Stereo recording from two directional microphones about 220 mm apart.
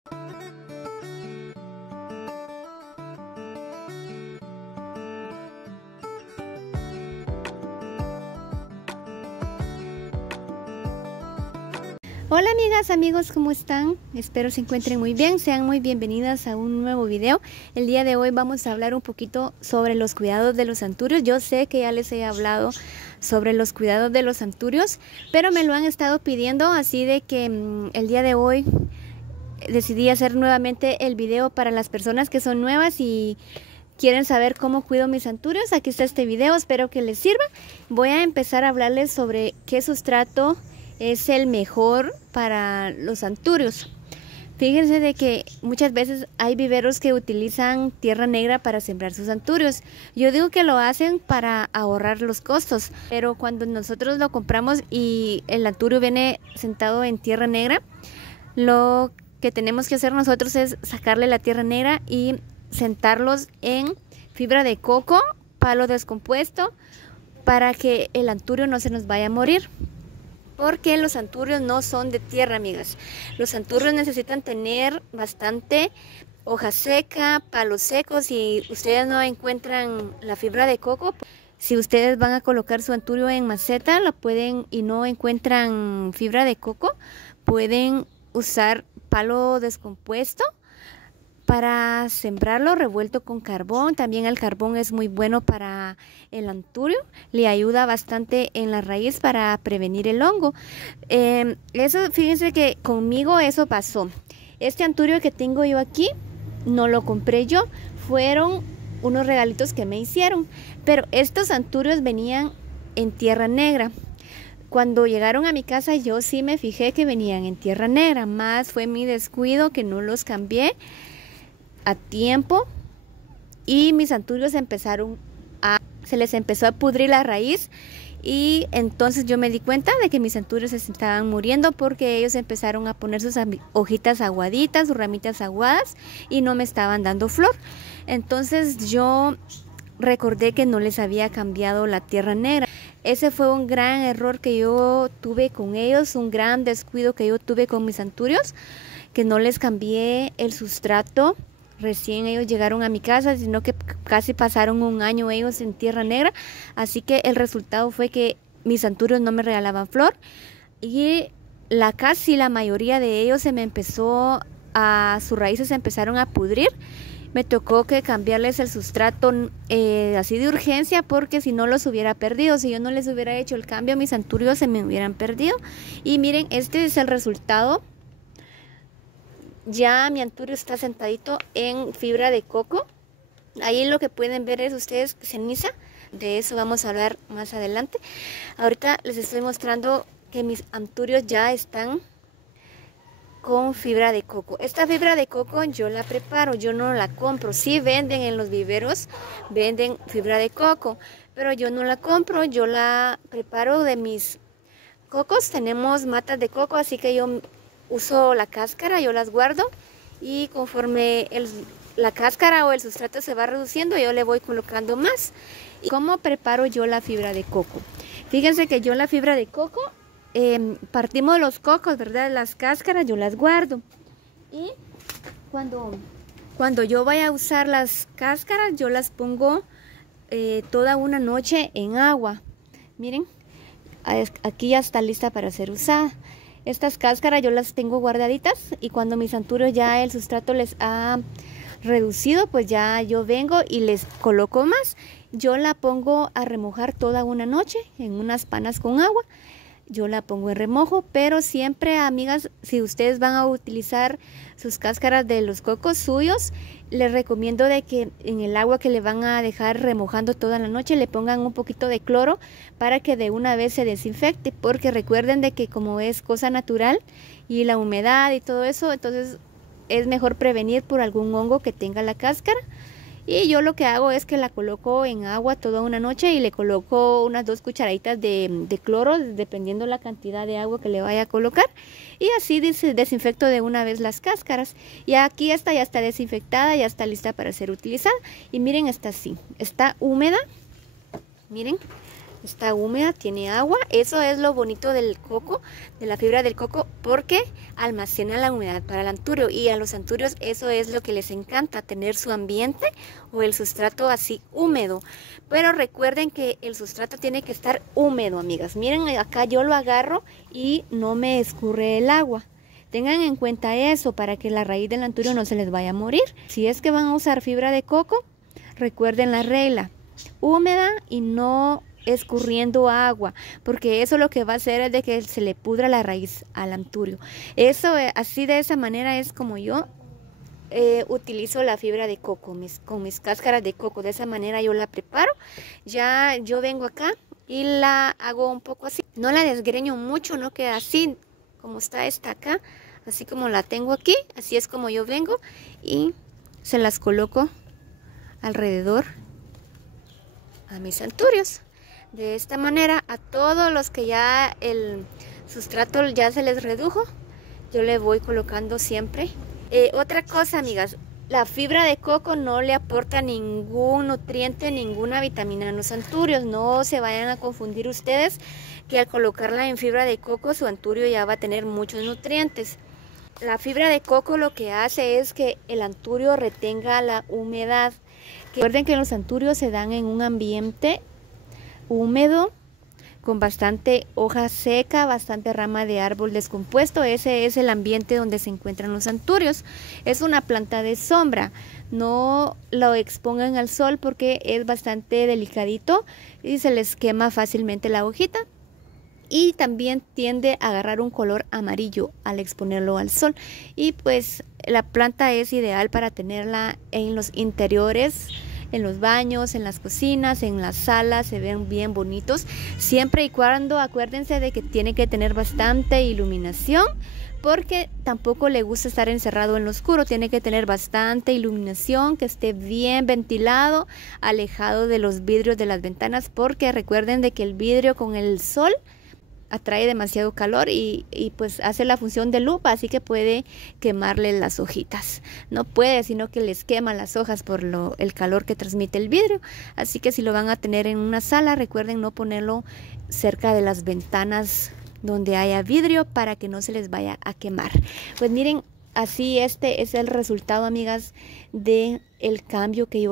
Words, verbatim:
Hola amigas, amigos, ¿cómo están? Espero se encuentren muy bien, sean muy bienvenidas a un nuevo video. El día de hoy vamos a hablar un poquito sobre los cuidados de los anturios. Yo sé que ya les he hablado sobre los cuidados de los anturios, pero me lo han estado pidiendo, así de que mmm, el día de hoy decidí hacer nuevamente el video para las personas que son nuevas y quieren saber cómo cuido mis anturios. Aquí está este video, espero que les sirva. Voy a empezar a hablarles sobre qué sustrato es el mejor para los anturios. Fíjense de que muchas veces hay viveros que utilizan tierra negra para sembrar sus anturios. Yo digo que lo hacen para ahorrar los costos, pero cuando nosotros lo compramos y el anturio viene sentado en tierra negra, lo que tenemos que hacer nosotros es sacarle la tierra negra y sentarlos en fibra de coco, palo descompuesto, para que el anturio no se nos vaya a morir. Porque los anturios no son de tierra, amigas. Los anturios necesitan tener bastante hoja seca, palos secos. Si ustedes no encuentran la fibra de coco, si ustedes van a colocar su anturio en maceta, la pueden y no encuentran fibra de coco, pueden usar palo descompuesto para sembrarlo revuelto con carbón. También el carbón es muy bueno para el anturio, le ayuda bastante en la raíz para prevenir el hongo. Eh, eso, fíjense que conmigo eso pasó. Este anturio que tengo yo aquí no lo compré yo, fueron unos regalitos que me hicieron, pero estos anturios venían en tierra negra. Cuando llegaron a mi casa yo sí me fijé que venían en tierra negra, más fue mi descuido que no los cambié a tiempo y mis anturios empezaron a, se les empezó a pudrir la raíz y entonces yo me di cuenta de que mis anturios se estaban muriendo porque ellos empezaron a poner sus hojitas aguaditas, sus ramitas aguadas y no me estaban dando flor. Entonces yo recordé que no les había cambiado la tierra negra. Ese fue un gran error que yo tuve con ellos, un gran descuido que yo tuve con mis anturios, que no les cambié el sustrato recién ellos llegaron a mi casa, sino que casi pasaron un año ellos en tierra negra. Así que el resultado fue que mis anturios no me regalaban flor y la casi la mayoría de ellos se me empezó a, sus raíces se empezaron a pudrir. Me tocó que cambiarles el sustrato eh, así de urgencia, porque si no los hubiera perdido. Si yo no les hubiera hecho el cambio, mis anturios se me hubieran perdido. Y miren, este es el resultado. Ya mi anturio está sentadito en fibra de coco. Ahí lo que pueden ver es ustedes ceniza. De eso vamos a hablar más adelante. Ahorita les estoy mostrando que mis anturios ya están con fibra de coco. Esta fibra de coco yo la preparo, yo no la compro. Sí venden en los viveros, venden fibra de coco, pero yo no la compro, yo la preparo de mis cocos. Tenemos matas de coco, así que yo uso la cáscara, yo las guardo y conforme el, la cáscara o el sustrato se va reduciendo, yo le voy colocando más. ¿Y cómo preparo yo la fibra de coco? Fíjense que yo la fibra de coco, eh, partimos los cocos, ¿verdad? Las cáscaras yo las guardo. Y cuando, cuando yo vaya a usar las cáscaras, yo las pongo eh, toda una noche en agua. Miren, Aquí ya está lista para ser usada. Estas cáscaras yo las tengo guardaditas y cuando mis anturios ya el sustrato les ha reducido, pues ya yo vengo y les coloco más. Yo la pongo a remojar toda una noche en unas panas con agua. Yo la pongo en remojo, pero siempre, amigas, si ustedes van a utilizar sus cáscaras de los cocos suyos, les recomiendo de que en el agua que le van a dejar remojando toda la noche le pongan un poquito de cloro para que de una vez se desinfecte, porque recuerden de que como es cosa natural y la humedad y todo eso, entonces es mejor prevenir por algún hongo que tenga la cáscara. Y yo lo que hago es que la coloco en agua toda una noche y le coloco unas dos cucharaditas de, de cloro, dependiendo la cantidad de agua que le vaya a colocar. Y así des, desinfecto de una vez las cáscaras. Y aquí esta ya está desinfectada, ya está lista para ser utilizada. Y miren, está así, está húmeda. Miren, está húmeda, tiene agua. Eso es lo bonito del coco, de la fibra del coco, porque almacena la humedad para el anturio. Y a los anturios eso es lo que les encanta, tener su ambiente o el sustrato así húmedo. Pero recuerden que el sustrato tiene que estar húmedo, amigas. Miren, acá yo lo agarro y no me escurre el agua. Tengan en cuenta eso para que la raíz del anturio no se les vaya a morir. Si es que van a usar fibra de coco, recuerden la regla: húmeda y no escurriendo agua, porque eso lo que va a hacer es de que se le pudra la raíz al anturio. Eso, así de esa manera es como yo eh, utilizo la fibra de coco, mis, con mis cáscaras de coco. De esa manera yo la preparo. Ya yo vengo acá y la hago un poco así. No la desgreño mucho, no queda así como está esta acá, así como la tengo aquí. Así es como yo vengo y se las coloco alrededor a mis anturios. De esta manera, a todos los que ya el sustrato ya se les redujo, yo le voy colocando siempre. Eh, otra cosa, amigas, la fibra de coco no le aporta ningún nutriente, ninguna vitamina a los anturios. No se vayan a confundir ustedes que al colocarla en fibra de coco su anturio ya va a tener muchos nutrientes. La fibra de coco lo que hace es que el anturio retenga la humedad. Recuerden que los anturios se dan en un ambiente húmedo, con bastante hoja seca, bastante rama de árbol descompuesto. Ese es el ambiente donde se encuentran los anturios. Es una planta de sombra. No lo expongan al sol porque es bastante delicadito y se les quema fácilmente la hojita. Y también tiende a agarrar un color amarillo al exponerlo al sol. Y pues la planta es ideal para tenerla en los interiores, en los baños, en las cocinas, en las salas. Se ven bien bonitos, siempre y cuando acuérdense de que tiene que tener bastante iluminación, porque tampoco le gusta estar encerrado en lo oscuro. Tiene que tener bastante iluminación, que esté bien ventilado, alejado de los vidrios de las ventanas, porque recuerden de que el vidrio con el sol atrae demasiado calor y, y pues hace la función de lupa, así que puede quemarle las hojitas. No puede, sino que les quema las hojas por lo, el calor que transmite el vidrio. Así que si lo van a tener en una sala, recuerden no ponerlo cerca de las ventanas donde haya vidrio para que no se les vaya a quemar. Pues miren, así este es el resultado, amigas, de el cambio que yo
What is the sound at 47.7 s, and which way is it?
A woman's voice, 35° right (ahead or behind).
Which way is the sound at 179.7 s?
35° right (ahead or behind).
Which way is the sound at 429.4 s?
35° right (ahead or behind).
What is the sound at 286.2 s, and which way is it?
A woman's voice, 35° right (ahead or behind).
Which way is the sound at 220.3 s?
45° right (ahead or behind).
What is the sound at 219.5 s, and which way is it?
Speech, 30° right (ahead or behind).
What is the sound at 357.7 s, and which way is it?
Speech, 40° right (ahead or behind).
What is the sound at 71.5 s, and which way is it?
A woman's voice, 40° right (ahead or behind).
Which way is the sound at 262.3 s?
35° right (ahead or behind).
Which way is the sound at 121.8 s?
35° right (ahead or behind).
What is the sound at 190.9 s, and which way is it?
Speech, 35° right (ahead or behind).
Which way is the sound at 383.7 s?
30° right (ahead or behind).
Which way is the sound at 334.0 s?
35° right (ahead or behind).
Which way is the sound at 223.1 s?
30° right (ahead or behind).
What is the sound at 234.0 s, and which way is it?
A woman's voice, 25° right (ahead or behind).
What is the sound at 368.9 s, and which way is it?
A woman's voice, 50° right (ahead or behind).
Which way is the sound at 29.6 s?
45° right (ahead or behind).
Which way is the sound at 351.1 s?
40° right (ahead or behind).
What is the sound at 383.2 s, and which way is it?
A woman's voice, 45° right (ahead or behind).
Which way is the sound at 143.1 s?
40° right (ahead or behind).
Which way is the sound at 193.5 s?
35° right (ahead or behind).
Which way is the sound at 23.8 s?
45° right (ahead or behind).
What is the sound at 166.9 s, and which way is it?
Speech, 45° right (ahead or behind).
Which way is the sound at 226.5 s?
50° right (ahead or behind).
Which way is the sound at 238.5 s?
30° right (ahead or behind).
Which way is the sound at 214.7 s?
45° right (ahead or behind).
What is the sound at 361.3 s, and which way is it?
Speech, 30° right (ahead or behind).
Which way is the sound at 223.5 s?
45° right (ahead or behind).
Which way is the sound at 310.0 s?
30° right (ahead or behind).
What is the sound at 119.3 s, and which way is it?
A woman's voice, 45° right (ahead or behind).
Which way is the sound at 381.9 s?
25° right (ahead or behind).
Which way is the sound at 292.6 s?
35° right (ahead or behind).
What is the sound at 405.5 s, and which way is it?
A woman's voice, 40° right (ahead or behind).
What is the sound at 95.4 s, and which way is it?
A woman's voice, 45° right (ahead or behind).